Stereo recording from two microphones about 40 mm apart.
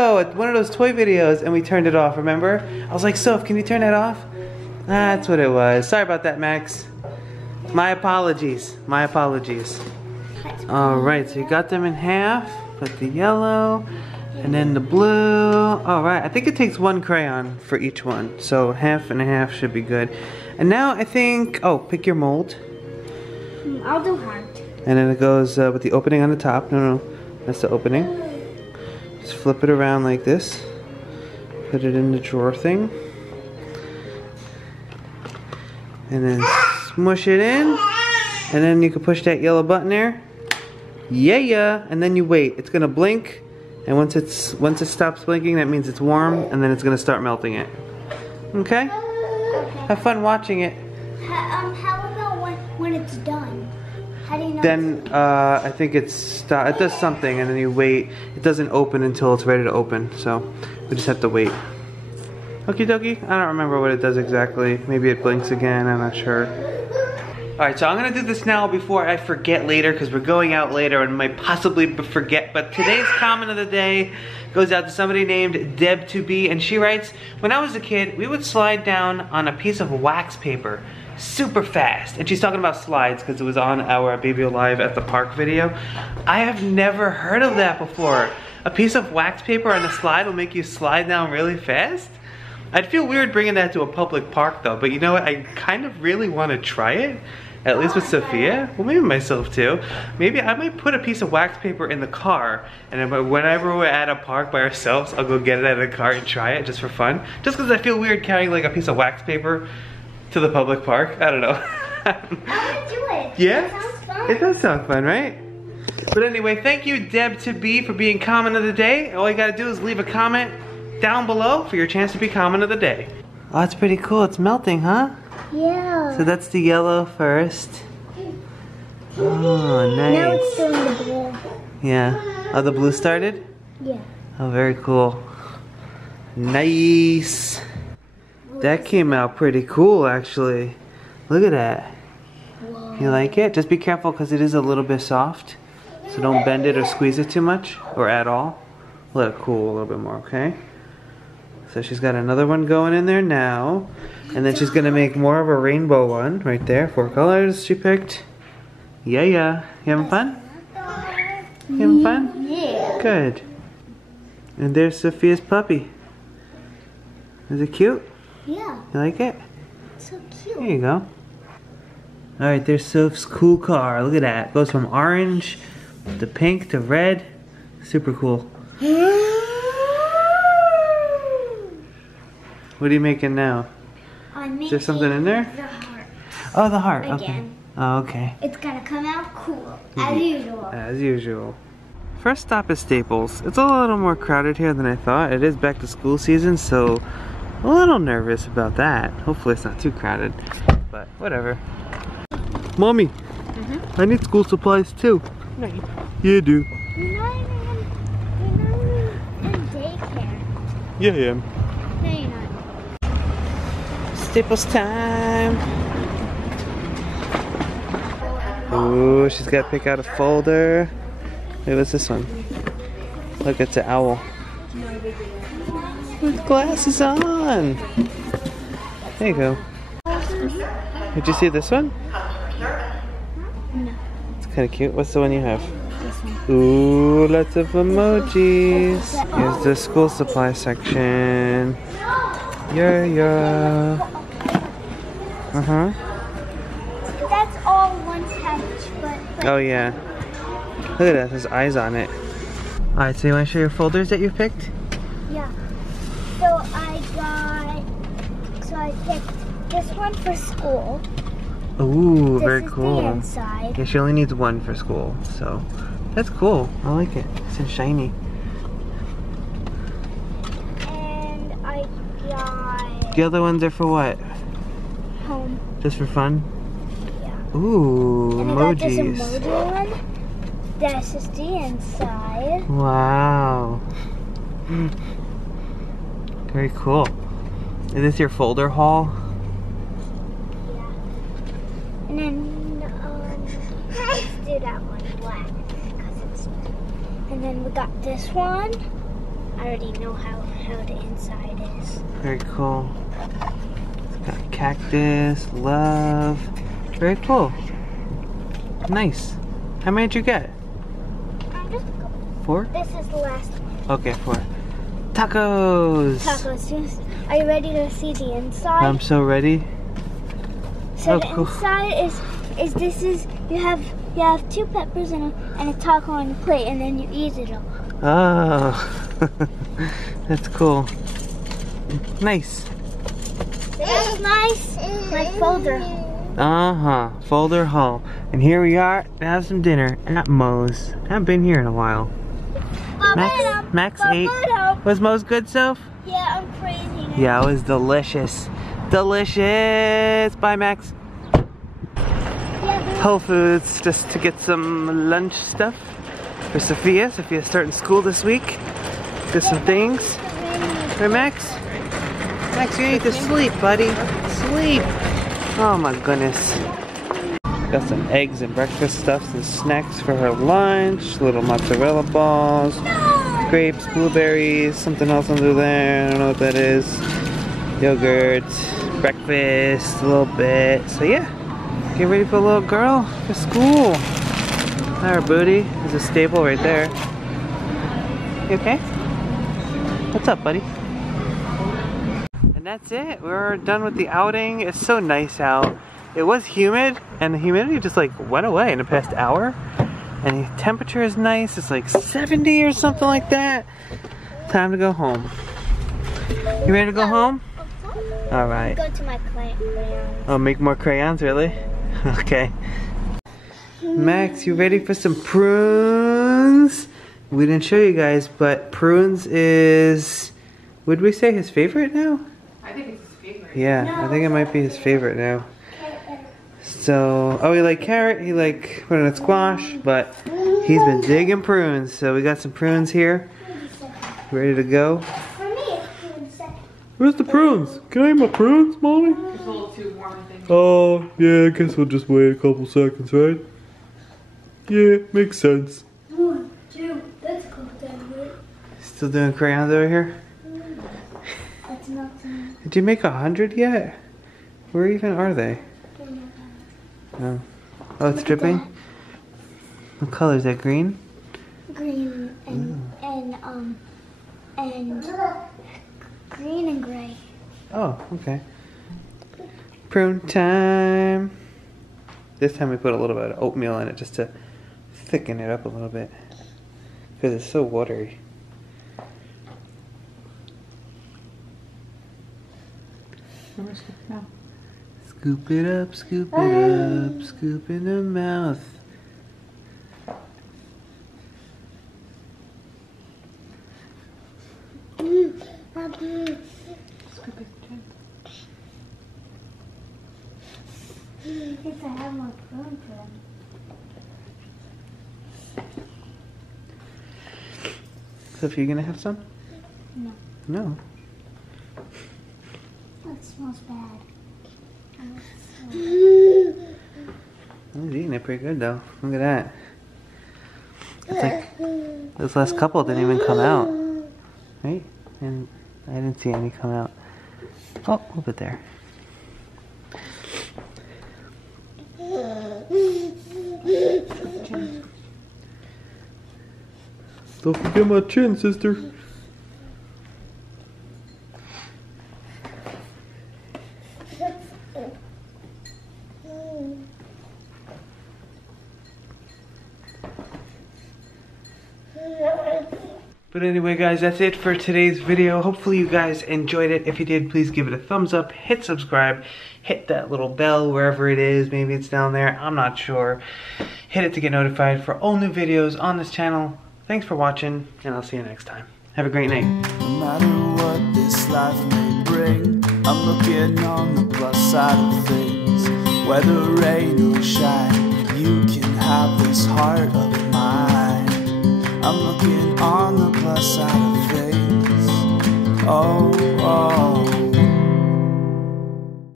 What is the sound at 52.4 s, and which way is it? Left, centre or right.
Music, centre.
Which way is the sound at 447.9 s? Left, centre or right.
Centre.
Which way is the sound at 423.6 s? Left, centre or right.
Centre.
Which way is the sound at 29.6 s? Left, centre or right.
Centre.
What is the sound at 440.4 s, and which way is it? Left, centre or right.
Speech, centre.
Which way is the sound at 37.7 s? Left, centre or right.
Left.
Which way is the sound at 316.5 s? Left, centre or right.
Centre.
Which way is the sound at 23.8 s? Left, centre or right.
Left.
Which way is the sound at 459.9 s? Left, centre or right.
Right.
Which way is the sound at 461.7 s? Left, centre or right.
Centre.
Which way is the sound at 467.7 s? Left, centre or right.
Right.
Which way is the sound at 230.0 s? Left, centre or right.
Centre.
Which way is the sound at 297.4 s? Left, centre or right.
Centre.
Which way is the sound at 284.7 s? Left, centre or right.
Centre.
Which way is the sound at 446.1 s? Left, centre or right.
Centre.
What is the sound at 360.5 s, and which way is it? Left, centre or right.
Speech, centre.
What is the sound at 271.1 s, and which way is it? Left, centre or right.
Boat, centre.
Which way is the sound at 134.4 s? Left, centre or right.
Centre.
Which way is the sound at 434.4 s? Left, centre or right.
Centre.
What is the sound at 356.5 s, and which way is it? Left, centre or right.
Speech, right.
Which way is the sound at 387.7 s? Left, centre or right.
Centre.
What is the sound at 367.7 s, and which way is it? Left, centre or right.
Speech, centre.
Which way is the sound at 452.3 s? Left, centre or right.
Right.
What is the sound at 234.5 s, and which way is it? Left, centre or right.
Speech, centre.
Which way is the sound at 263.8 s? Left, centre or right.
Left.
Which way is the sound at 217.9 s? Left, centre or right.
Right.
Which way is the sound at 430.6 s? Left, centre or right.
Right.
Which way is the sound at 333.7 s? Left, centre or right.
Left.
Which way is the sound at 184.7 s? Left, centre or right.
Centre.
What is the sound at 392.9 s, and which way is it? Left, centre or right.
Speech, right.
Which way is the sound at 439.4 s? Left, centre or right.
Left.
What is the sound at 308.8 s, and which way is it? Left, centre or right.
Speech, centre.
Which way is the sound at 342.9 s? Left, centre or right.
Centre.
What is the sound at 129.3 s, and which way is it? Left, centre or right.
Speech, centre.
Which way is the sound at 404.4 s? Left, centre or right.
Right.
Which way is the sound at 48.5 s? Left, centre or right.
Right.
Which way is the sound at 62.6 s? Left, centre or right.
Right.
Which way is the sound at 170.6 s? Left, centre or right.
Centre.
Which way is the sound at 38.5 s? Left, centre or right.
Centre.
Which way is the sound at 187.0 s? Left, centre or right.
Right.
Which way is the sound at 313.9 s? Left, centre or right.
Centre.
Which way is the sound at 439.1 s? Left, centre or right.
Centre.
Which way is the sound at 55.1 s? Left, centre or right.
Right.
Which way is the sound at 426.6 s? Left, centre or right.
Right.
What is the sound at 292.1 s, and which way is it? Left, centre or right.
Vehicle, right.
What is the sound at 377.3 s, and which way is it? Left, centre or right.
Speech, right.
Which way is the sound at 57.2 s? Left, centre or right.
Centre.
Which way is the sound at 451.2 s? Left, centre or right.
Right.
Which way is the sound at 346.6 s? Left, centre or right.
Centre.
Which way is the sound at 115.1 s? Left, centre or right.
Right.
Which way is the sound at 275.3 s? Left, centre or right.
Centre.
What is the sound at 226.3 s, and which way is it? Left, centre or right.
Speech, right.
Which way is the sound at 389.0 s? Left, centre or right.
Centre.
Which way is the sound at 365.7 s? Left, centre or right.
Right.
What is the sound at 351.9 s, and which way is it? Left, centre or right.
Artillery fire, right.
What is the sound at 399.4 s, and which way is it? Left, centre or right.
Vehicle, right.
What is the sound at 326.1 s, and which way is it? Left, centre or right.
A woman's voice, centre.